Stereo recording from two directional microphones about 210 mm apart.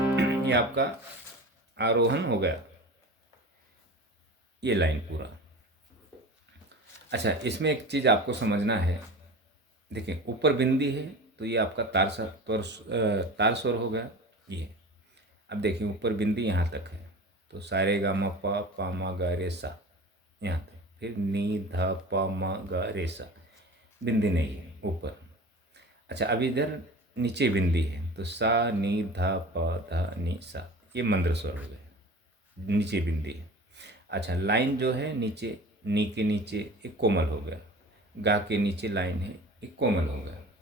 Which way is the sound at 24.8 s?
50° right (ahead or behind).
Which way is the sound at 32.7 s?
55° right (ahead or behind).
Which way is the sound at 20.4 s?
55° right (ahead or behind).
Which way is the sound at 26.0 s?
55° right (ahead or behind).